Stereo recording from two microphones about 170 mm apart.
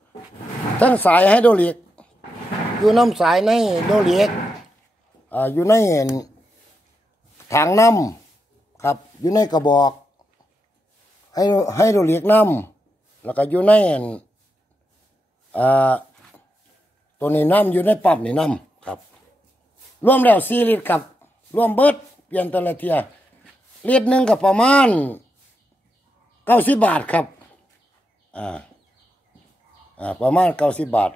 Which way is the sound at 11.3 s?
20° left (ahead or behind).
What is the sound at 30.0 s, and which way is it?
A man's voice, 10° left (ahead or behind).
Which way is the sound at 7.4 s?
15° left (ahead or behind).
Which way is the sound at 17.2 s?
10° left (ahead or behind).